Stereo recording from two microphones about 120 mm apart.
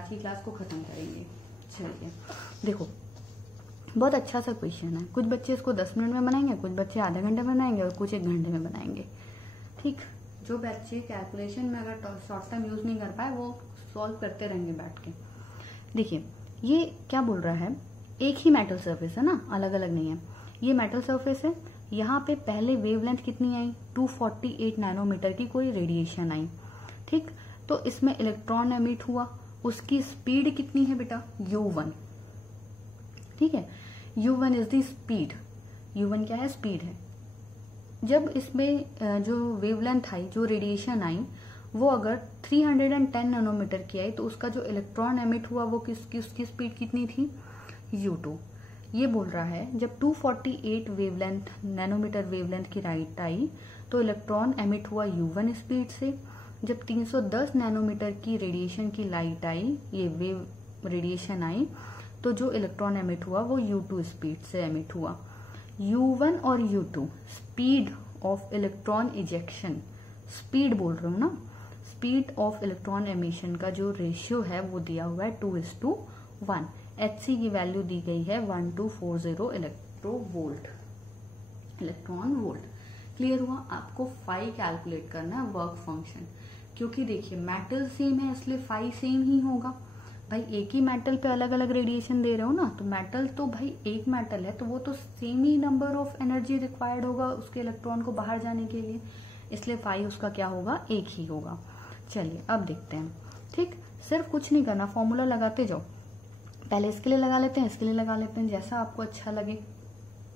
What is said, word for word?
आज की क्लास को खत्म करेंगे। चलिए देखो, बहुत अच्छा सा क्वेश्चन है। कुछ बच्चे इसको दस मिनट में बनाएंगे, कुछ बच्चे आधे घंटे में बनाएंगे और कुछ एक घंटे में बनाएंगे। ठीक, जो बच्चे कैलकुलेशन में अगर शॉर्ट टर्म यूज नहीं कर पाए वो सॉल्व करते रहेंगे बैठ के। देखिए ये क्या बोल रहा है, एक ही मेटल सरफेस है ना, अलग अलग नहीं है। ये मेटल सरफेस है, यहाँ पे पहले वेवलेंथ कितनी आई, दो सौ अड़तालीस नैनोमीटर की कोई रेडिएशन आई। ठीक, तो इसमें इलेक्ट्रॉन एमिट हुआ, उसकी स्पीड कितनी है बेटा, यू वन। ठीक है, you one is the speed, you one क्या है, स्पीड है। जब इसमें जो वेवलेंथ आई, जो रेडिएशन आई, वो अगर तीन सौ दस नैनोमीटर की आई तो उसका जो इलेक्ट्रॉन एमिट हुआ वो किसकी, उसकी स्पीड कितनी थी, यू टू। ये बोल रहा है जब दो सौ अड़तालीस वेवलेंथ नैनोमीटर वेवलेंथ की राइट आई तो इलेक्ट्रॉन एमिट हुआ यू वन स्पीड से। जब तीन सौ दस नैनोमीटर की रेडिएशन की लाइट आई, ये वेव रेडिएशन आई, तो जो इलेक्ट्रॉन एमिट हुआ वो यू टू स्पीड से एमिट हुआ। यू वन और you to speed of electron ejection, speed बोल रहा हूं ना, स्पीड ऑफ इलेक्ट्रॉन एमिशन का जो रेशियो है वो दिया हुआ है two is to one. H C की वैल्यू दी गई है one two four zero electro volt, electron volt. Clear हुआ? आपको फाई कैलकुलेट करना है, वर्क फंक्शन, क्योंकि देखिए मेटल सेम है इसलिए फाई सेम ही होगा। भाई एक ही मेटल पे अलग अलग रेडिएशन दे रहे हो ना, तो मेटल तो भाई एक मेटल है तो वो तो same he number of energy required होगा उसके इलेक्ट्रॉन को बाहर जाने के लिए, इसलिए फाई उसका क्या होगा, एक ही होगा। चलिए अब देखते हैं। ठीक, सिर्फ कुछ नहीं करना, फॉर्मूला लगाते जाओ। पहले इसके लिए लगा लेते हैं, इसके लिए लगा लेते हैं, जैसा आपको अच्छा लगे।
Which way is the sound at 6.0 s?
25° left (ahead or behind).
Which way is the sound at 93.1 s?
20° left (ahead or behind).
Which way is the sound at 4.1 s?
45° left (ahead or behind).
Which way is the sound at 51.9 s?
20° left (ahead or behind).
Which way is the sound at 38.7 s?
35° left (ahead or behind).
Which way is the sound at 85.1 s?
45° left (ahead or behind).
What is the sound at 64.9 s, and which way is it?
A woman's voice, 25° left (ahead or behind).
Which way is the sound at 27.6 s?
20° left (ahead or behind).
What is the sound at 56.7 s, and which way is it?
A woman's voice, 20° left (ahead or behind).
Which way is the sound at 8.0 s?
35° left (ahead or behind).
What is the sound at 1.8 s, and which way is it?
Speech, 35° left (ahead or behind).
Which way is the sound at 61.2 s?
20° left (ahead or behind).